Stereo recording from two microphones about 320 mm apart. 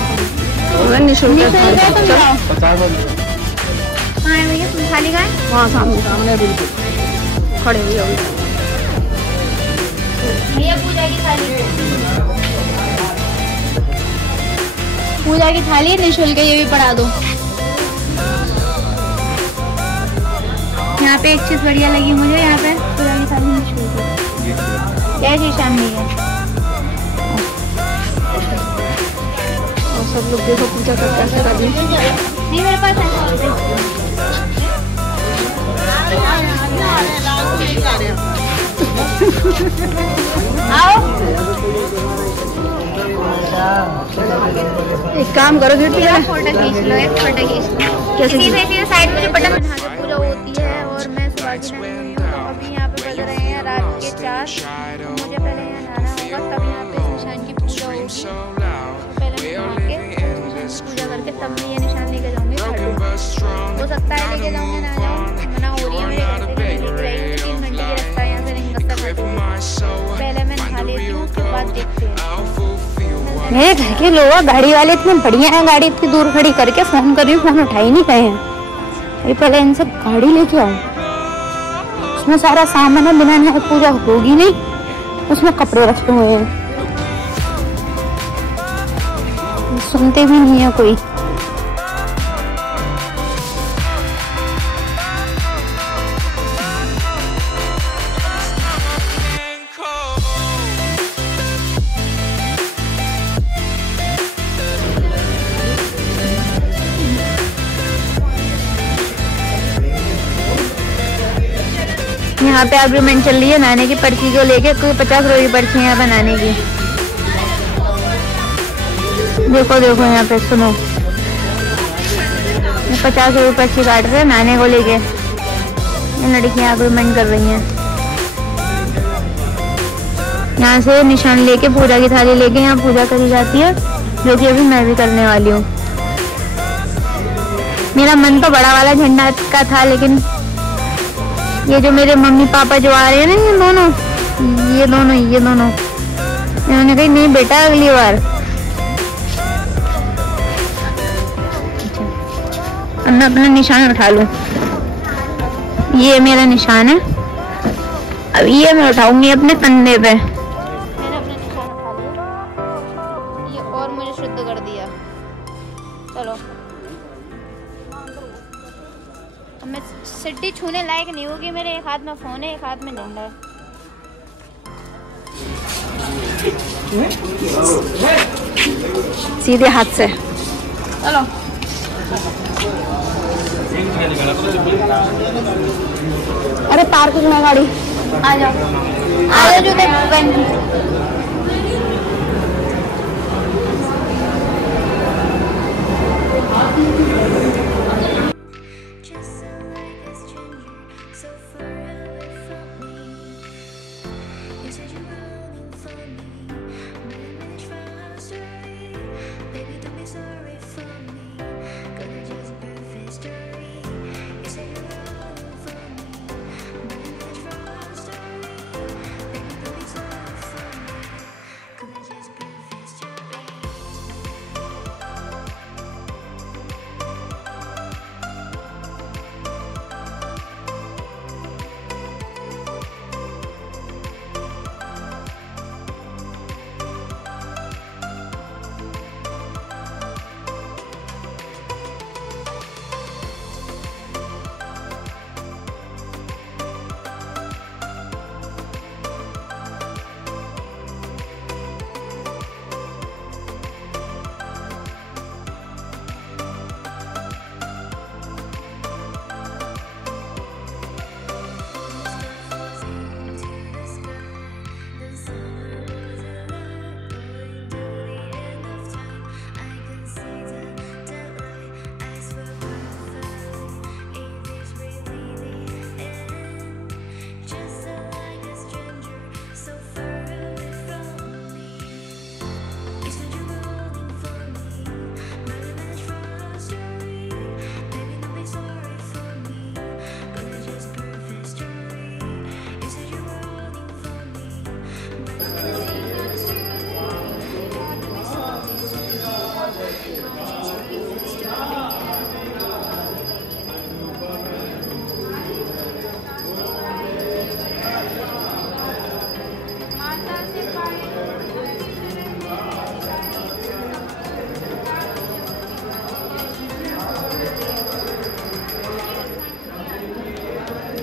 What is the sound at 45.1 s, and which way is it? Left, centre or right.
A woman's voice, centre.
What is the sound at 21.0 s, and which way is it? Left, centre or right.
Music, right.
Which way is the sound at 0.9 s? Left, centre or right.
Centre.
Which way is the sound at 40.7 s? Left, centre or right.
Centre.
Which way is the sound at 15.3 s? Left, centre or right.
Centre.